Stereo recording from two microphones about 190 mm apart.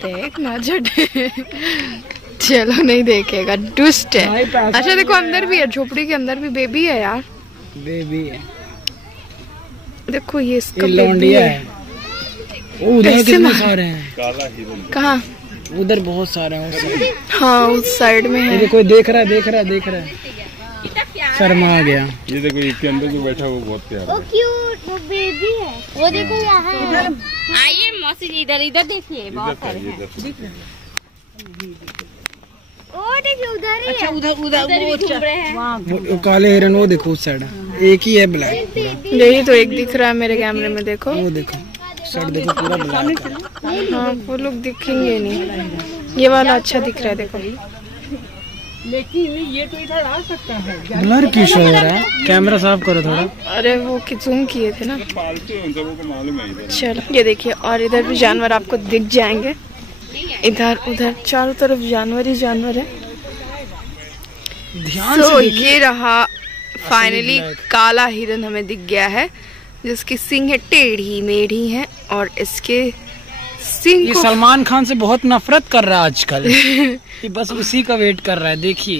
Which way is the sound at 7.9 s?
60° right (ahead or behind).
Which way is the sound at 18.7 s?
50° right (ahead or behind).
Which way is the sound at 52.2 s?
30° right (ahead or behind).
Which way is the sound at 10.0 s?
5° left (ahead or behind).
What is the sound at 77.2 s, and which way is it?
Speech, 35° right (ahead or behind).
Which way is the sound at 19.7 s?
50° right (ahead or behind).